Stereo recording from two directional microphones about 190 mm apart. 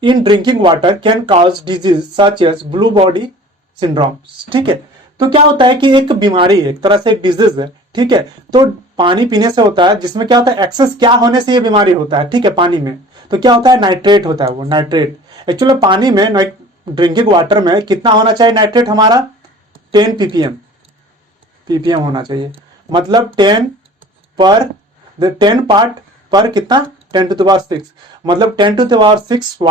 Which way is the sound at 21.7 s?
20° right (ahead or behind).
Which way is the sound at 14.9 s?
20° right (ahead or behind).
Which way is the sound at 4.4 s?
25° right (ahead or behind).